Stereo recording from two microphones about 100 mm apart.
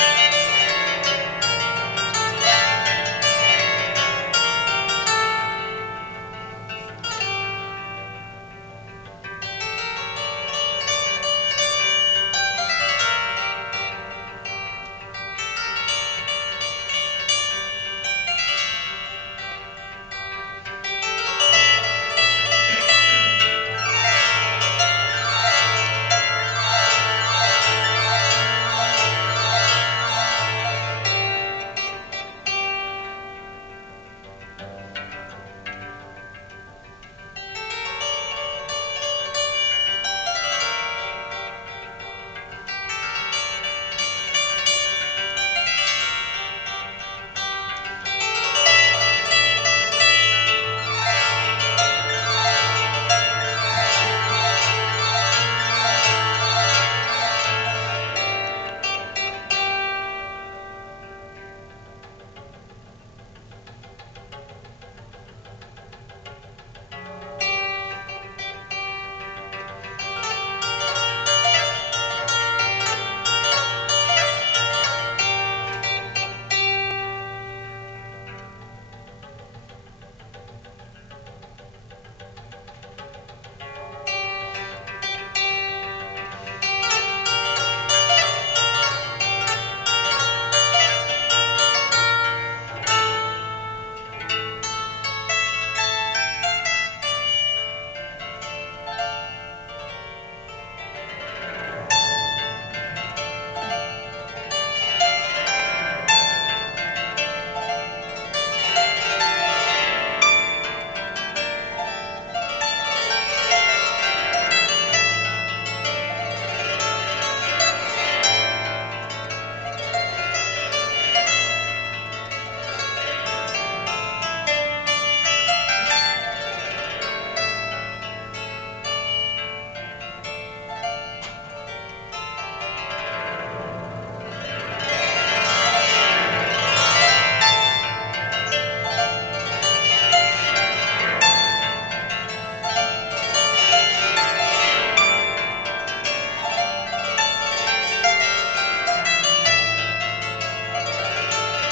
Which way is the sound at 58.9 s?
20° left (ahead or behind).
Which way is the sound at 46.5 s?
70° right (ahead or behind).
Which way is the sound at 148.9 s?
15° left (ahead or behind).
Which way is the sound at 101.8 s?
15° left (ahead or behind).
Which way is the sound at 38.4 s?
65° right (ahead or behind).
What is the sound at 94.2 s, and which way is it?
Zither, 15° left (ahead or behind).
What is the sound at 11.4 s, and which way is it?
Music, 15° left (ahead or behind).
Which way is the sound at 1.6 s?
20° left (ahead or behind).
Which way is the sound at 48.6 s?
15° left (ahead or behind).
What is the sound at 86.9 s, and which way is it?
Zither, 15° left (ahead or behind).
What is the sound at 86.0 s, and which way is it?
Music, 20° left (ahead or behind).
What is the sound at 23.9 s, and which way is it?
Music, 20° left (ahead or behind).